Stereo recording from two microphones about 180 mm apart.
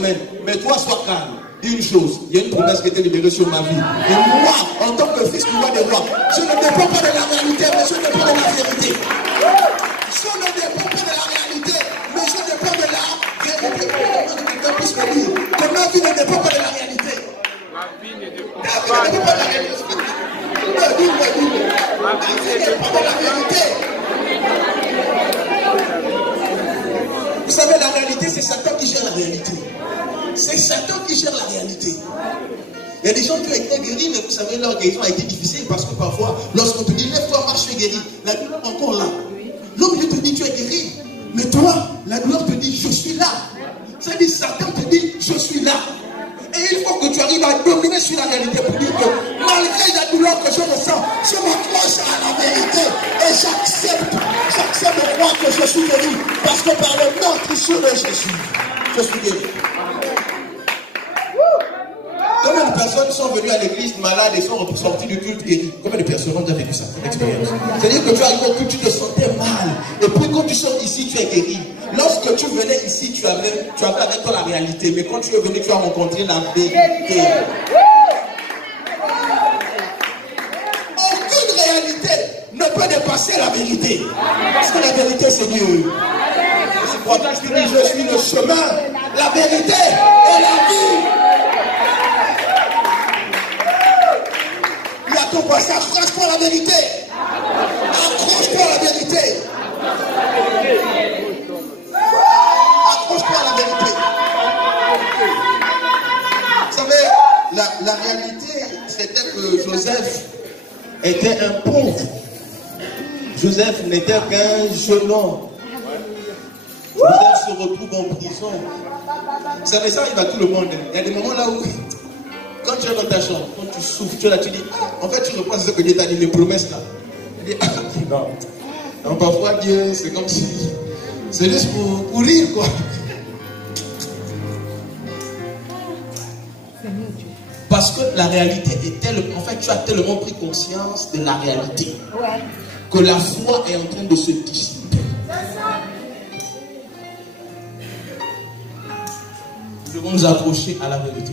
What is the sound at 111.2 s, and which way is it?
A man's voice, 70° left (ahead or behind).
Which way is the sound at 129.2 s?
65° left (ahead or behind).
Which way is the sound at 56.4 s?
35° left (ahead or behind).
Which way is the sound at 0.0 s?
55° left (ahead or behind).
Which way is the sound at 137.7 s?
60° left (ahead or behind).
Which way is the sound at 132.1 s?
65° left (ahead or behind).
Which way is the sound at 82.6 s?
55° left (ahead or behind).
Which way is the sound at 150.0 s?
70° left (ahead or behind).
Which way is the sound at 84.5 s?
55° left (ahead or behind).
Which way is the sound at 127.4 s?
70° left (ahead or behind).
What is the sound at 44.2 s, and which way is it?
Music, 65° left (ahead or behind).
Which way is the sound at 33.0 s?
65° left (ahead or behind).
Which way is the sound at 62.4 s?
35° left (ahead or behind).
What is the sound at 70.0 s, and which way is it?
Music, 40° left (ahead or behind).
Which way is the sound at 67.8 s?
65° left (ahead or behind).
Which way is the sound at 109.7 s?
60° left (ahead or behind).